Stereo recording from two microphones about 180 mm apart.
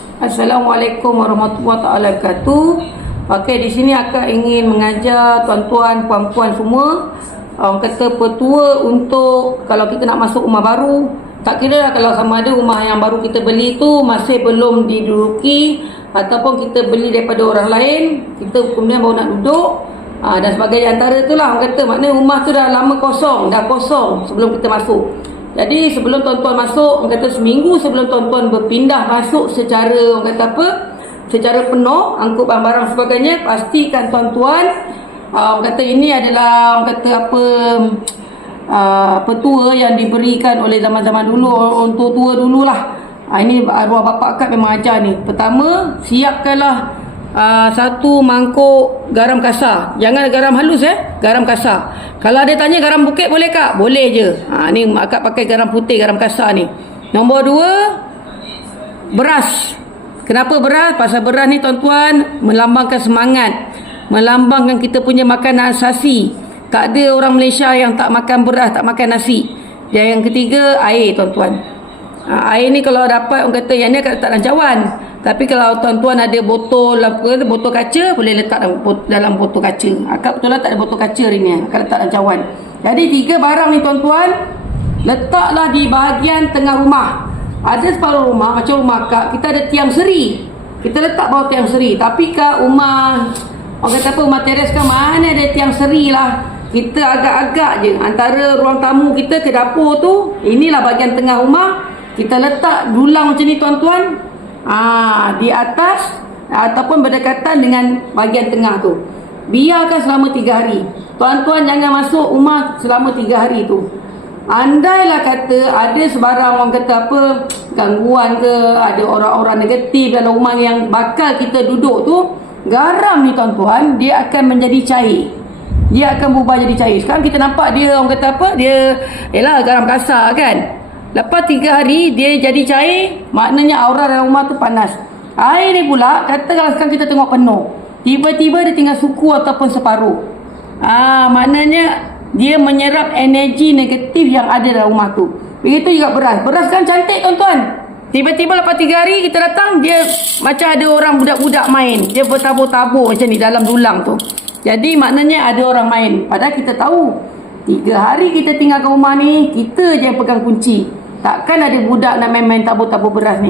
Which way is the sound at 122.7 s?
20° left (ahead or behind).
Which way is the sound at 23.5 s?
20° left (ahead or behind).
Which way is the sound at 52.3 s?
70° left (ahead or behind).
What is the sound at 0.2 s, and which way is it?
A woman's voice, 20° left (ahead or behind).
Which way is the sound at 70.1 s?
65° left (ahead or behind).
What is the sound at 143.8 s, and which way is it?
A woman's voice, 20° left (ahead or behind).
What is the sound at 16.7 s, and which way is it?
A woman's voice, 20° left (ahead or behind).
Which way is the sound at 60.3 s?
70° left (ahead or behind).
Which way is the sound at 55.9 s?
65° left (ahead or behind).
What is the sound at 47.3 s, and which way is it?
Mantra, 60° left (ahead or behind).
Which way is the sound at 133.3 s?
30° left (ahead or behind).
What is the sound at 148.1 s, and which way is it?
A woman's voice, 40° left (ahead or behind).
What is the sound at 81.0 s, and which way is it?
A woman's voice, 20° left (ahead or behind).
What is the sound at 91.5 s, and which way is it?
A woman's voice, 25° left (ahead or behind).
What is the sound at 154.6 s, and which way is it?
A woman's voice, 65° left (ahead or behind).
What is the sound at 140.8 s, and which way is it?
A woman's voice, 40° left (ahead or behind).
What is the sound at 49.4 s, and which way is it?
A man's voice, 70° left (ahead or behind).